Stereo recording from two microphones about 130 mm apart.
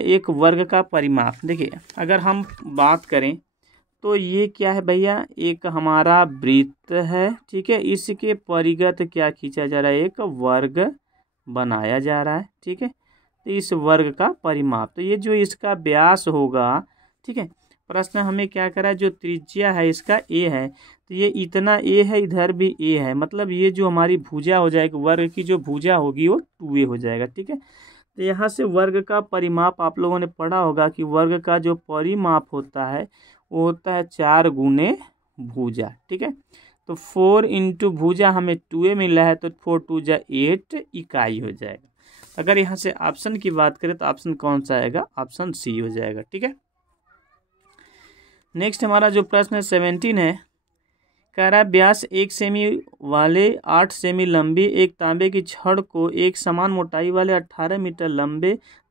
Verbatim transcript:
एक वर्ग का परिमाप। देखिए अगर हम बात करें तो ये क्या है भैया, एक हमारा वृत्त है, ठीक है, इसके परिगत क्या खींचा जा रहा है, एक वर्ग बनाया जा रहा है, ठीक है। तो इस वर्ग का परिमाप, तो ये जो इसका व्यास होगा, ठीक है, प्रश्न हमें क्या करा है, जो त्रिज्या है इसका ए है, तो ये इतना ए है, इधर भी ए है, मतलब ये जो हमारी भुजा हो जाएगी, वर्ग की जो भुजा होगी वो टू ए हो जाएगा, ठीक है। तो यहाँ से वर्ग का परिमाप आप लोगों ने पढ़ा होगा कि वर्ग का जो परिमाप होता है वो होता है चार गुने भुजा, ठीक है। तो फोर इंटू भुजा हमें टू ए मिला है, तो फोर टू जा एट इकाई हो जाएगा। अगर यहाँ से ऑप्शन की बात करें तो ऑप्शन कौन सा आएगा, ऑप्शन सी हो जाएगा, ठीक है। नेक्स्ट हमारा जो प्रश्न है सेवेंटीन है, कह रहा है व्यास एक सेमी वाले आठ सेमी लंबी एक तांबे की छड़ को एक समान मोटाई वाले अट्ठारह मीटर लंबे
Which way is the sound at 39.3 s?
40° right (ahead or behind).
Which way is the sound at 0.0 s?
40° right (ahead or behind).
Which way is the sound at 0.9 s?
75° right (ahead or behind).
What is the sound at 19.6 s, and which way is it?
Speech, 55° right (ahead or behind).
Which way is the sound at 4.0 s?
30° right (ahead or behind).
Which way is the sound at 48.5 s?
45° right (ahead or behind).